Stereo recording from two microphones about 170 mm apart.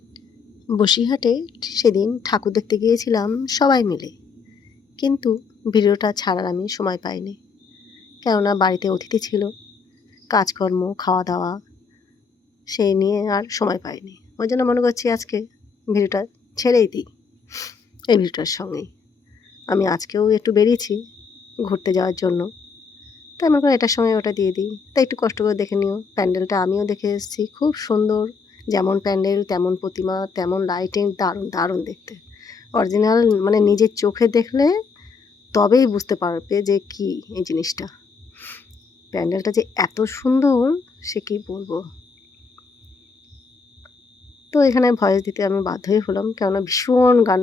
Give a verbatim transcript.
বসিরহাটে সেদিন ঠাকুর দেখতে গিয়েছিলাম সবাই মিলে, কিন্তু ভিডিওটা ছাড়ার আমি সময় পাইনি, কেননা বাড়িতে অতিথি ছিল, কাজকর্ম খাওয়া দাওয়া সেই নিয়ে আর সময় পাইনি। ওই জন্য মনে করছি আজকে ভিডিওটা ছেড়েই দিই। এই ভিডিওটার সঙ্গেই আমি আজকেও একটু বেরিয়েছি ঘুরতে যাওয়ার জন্য, তাই মনে করি এটার সঙ্গে ওটা দিয়ে দিই। তাই একটু কষ্ট করে দেখে নিও। প্যান্ডেলটা আমিও দেখে এসেছি, খুব সুন্দর, যেমন প্যান্ডেল তেমন প্রতিমা তেমন লাইটিং, দারুণ দারুণ দেখতে। অরিজিনাল মানে নিজের চোখে দেখলে তবেই বুঝতে পারবে যে কি এই জিনিসটা। প্যান্ডেলটা যে এত সুন্দর সে কি বলবো। তো এখানে ভয়েস দিতে আমি বাধ্য হয়ে হলাম, কেননা ভীষণ গান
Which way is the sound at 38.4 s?
10° left (ahead or behind).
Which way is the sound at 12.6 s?
20° left (ahead or behind).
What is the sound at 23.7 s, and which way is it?
A woman's voice, 20° left (ahead or behind).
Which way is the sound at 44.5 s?
15° left (ahead or behind).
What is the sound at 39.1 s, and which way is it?
Speech, 20° left (ahead or behind).